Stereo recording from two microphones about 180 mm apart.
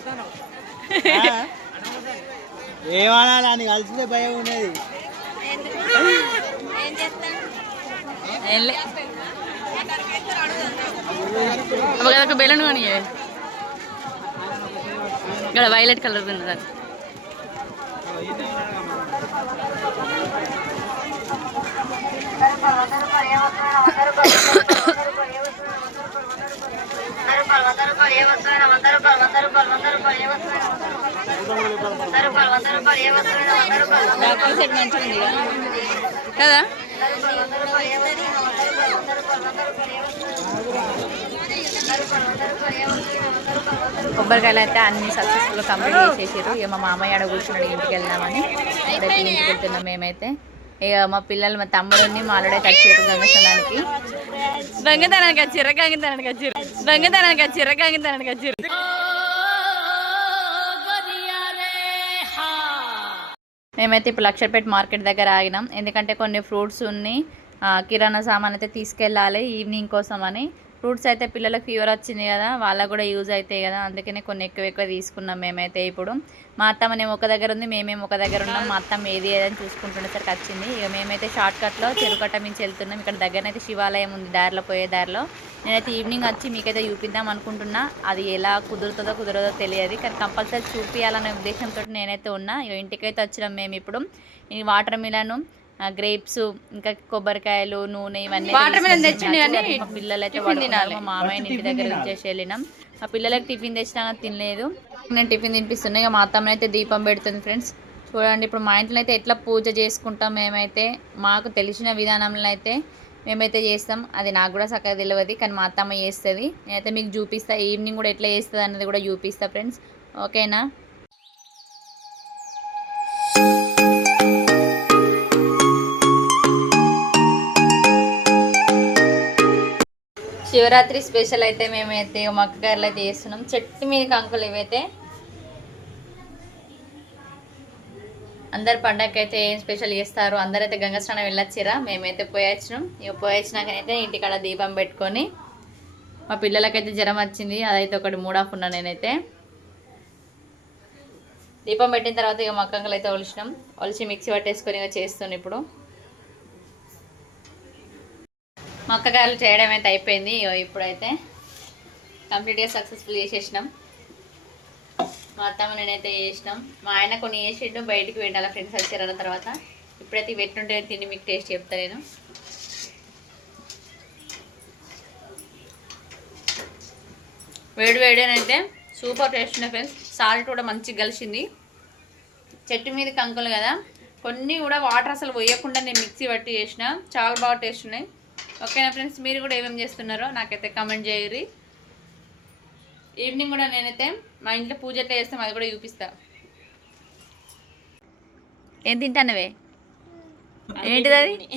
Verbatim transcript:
ఏమనాలి అని కలిసితే భయం ఉండేది. బెలూన్ కానీ ఇక్కడ వైలెట్ కలర్ ఉంది దాన్ని. కదా కొబ్బరికాయలు అయితే అన్ని సక్సెస్ఫుల్ కంప్లీట్ చేసేసారు. ఇక మా మామయ్య ఆడ కూర్చున్నాడు ఇంటికి వెళ్దామని. ఇప్పుడైతే ఇంటికి వెళ్తున్నాం మేమైతే. ఇక మా పిల్లలు మా తమ్ముడిని మా ఆల్రెడీ వచ్చారు గంగస్థానానికి. దొంగతనానికి వచ్చిర్రా గంగతనానికి వచ్చిర్రు దొంగతనానికి వచ్చిర్రా గంగతనానికి వచ్చిర్రు మేమైతే ఇప్పుడు లక్షపేట మార్కెట్ దగ్గర ఆగినాం. ఎందుకంటే కొన్ని ఫ్రూట్స్ ఉన్నాయి, కిరాణా సామాన్ అయితే తీసుకెళ్ళాలి ఈవినింగ్ కోసం అని. ఫ్రూట్స్ అయితే పిల్లలకు ఫీవర్ వచ్చింది కదా, వాళ్ళకు కూడా యూజ్ అవుతాయి కదా, అందుకనే కొన్ని ఎక్కువ ఎక్కువ తీసుకున్నాం మేమైతే. ఇప్పుడు మా అత్తమ్మనేమో ఒక దగ్గర ఉంది, మేమేమో ఒక దగ్గర ఉన్నాం. మా అత్తమ్మ ఏది ఏదని చూసుకుంటుండేసరికి వచ్చింది. ఇక మేమైతే షార్ట్ కట్లో చెరుకట్ట మించి వెళ్తున్నాం. ఇక్కడ దగ్గరనైతే శివాలయం ఉంది దారిలో, పోయే దారిలో. నేనైతే ఈవినింగ్ వచ్చి మీకైతే చూపిద్దాం అనుకుంటున్నా. అది ఎలా కుదురుతుందో కుదరదో తెలియదు, కానీ కంపల్సరీ చూపించాలనే ఉద్దేశంతో నేనైతే ఉన్నా. ఇక ఇంటికైతే వచ్చినాం మేము. ఇప్పుడు ఈ వాటర్ మిలను, గ్రేప్స్, ఇంకా కొబ్బరికాయలు, నూనె ఇవన్నీ మా పిల్లలు అయితే పడుకున్నారు. మా మామయ్య ఇంటి దగ్గర వచ్చేసి వెళ్ళినాం. మా పిల్లలకి టిఫిన్ తెచ్చినా తినలేదు, నేను టిఫిన్ తినిపిస్తున్నాయి. ఇక మా అత్తమ్మ అయితే దీపం పెడుతుంది ఫ్రెండ్స్. చూడండి ఇప్పుడు మా ఇంట్లో అయితే ఎట్లా పూజ చేసుకుంటాం మేమైతే. మాకు తెలిసిన విధానంలో అయితే మేమైతే చేస్తాం. అది నాకు కూడా చక్కగా తెలియదు, కానీ మా అత్తమ్మ చేస్తుంది. నేనైతే మీకు చూపిస్తా, ఈవినింగ్ కూడా ఎట్లా చేస్తుంది అన్నది కూడా చూపిస్తా ఫ్రెండ్స్. ఓకేనా? శివరాత్రి స్పెషల్ అయితే మేమైతే మక్కగారులు అయితే చేస్తున్నాం. చెట్టు మీద కంకులు ఇవైతే అందరు పండగకి అయితే ఏం స్పెషల్ చేస్తారు. అందరైతే గంగా స్నానం వెళ్ళొచ్చిరా, మేమైతే పోయొచ్చినాం. ఇక పోయొచ్చినాకనైతే ఇంటికాడ దీపం పెట్టుకొని, మా పిల్లలకైతే జ్వరం వచ్చింది, అదైతే ఒకటి మూడాఫ్ ఉన్నా. నేనైతే దీపం పెట్టిన తర్వాత ఇక మక్కంకులు అయితే ఒలిచినాం. ఒలిచి మిక్సీ పట్టేసుకొని ఇక చేస్తున్నాం. ఇప్పుడు మక్కగారులు చేయడం అయితే అయిపోయింది. ఇప్పుడైతే కంప్లీట్గా సక్సెస్ఫుల్ చేసేసినాం. మా అత్తమ్మ నేనైతే చేసినాం. మా ఆయన కొన్ని వేసిండు, బయటికి వెళ్ళాలి ఫ్రెండ్స్ వచ్చారన్న తర్వాత. ఇప్పుడైతే పెట్టుంటే తిని మీకు టేస్ట్ చెప్తా నేను. వేడి వేడినైతే సూపర్ టేస్ట్ ఉన్నాయి ఫ్రెండ్స్. సాల్ట్ కూడా మంచిగా కలిసింది. చెట్టు మీద కంకులు కదా, కొన్ని కూడా వాటర్ అసలు పోయకుండా నేను మిక్సీ పట్టి చేసిన, చాలా బాగా టేస్ట్ ఉన్నాయి. ఓకేనా ఫ్రెండ్స్? మీరు కూడా ఏమేమి చేస్తున్నారో నాకైతే కమెంట్ చేయరు. ఈవినింగ్ కూడా నేనైతే మా ఇంట్లో పూజ ఎట్లా చేస్తాం అది కూడా చూపిస్తా. ఏం తింటానవే? ఏంటిది అది?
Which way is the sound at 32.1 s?
80° left.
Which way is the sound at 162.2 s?
25° left (ahead or behind).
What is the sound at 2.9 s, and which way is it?
Speech, 30° right (ahead or behind).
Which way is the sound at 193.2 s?
25° left (ahead or behind).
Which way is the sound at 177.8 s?
Centre (ahead or behind).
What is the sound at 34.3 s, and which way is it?
Speech, 60° left (ahead or behind).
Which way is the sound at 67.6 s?
15° right (ahead or behind).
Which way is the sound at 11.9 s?
20° left (ahead or behind).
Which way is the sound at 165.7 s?
30° left (ahead or behind).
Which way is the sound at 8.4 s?
25° left (ahead or behind).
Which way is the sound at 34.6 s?
40° left (ahead or behind).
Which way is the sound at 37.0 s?
55° left (ahead or behind).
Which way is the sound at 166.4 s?
10° left (ahead or behind).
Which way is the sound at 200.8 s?
10° left (ahead or behind).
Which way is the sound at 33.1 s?
60° left (ahead or behind).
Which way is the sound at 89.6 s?
10° right (ahead or behind).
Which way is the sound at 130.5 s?
Centre (ahead or behind).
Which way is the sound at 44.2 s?
15° right (ahead or behind).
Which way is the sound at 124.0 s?
Centre (ahead or behind).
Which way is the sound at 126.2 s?
Centre (ahead or behind).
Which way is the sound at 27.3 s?
75° left (ahead or behind).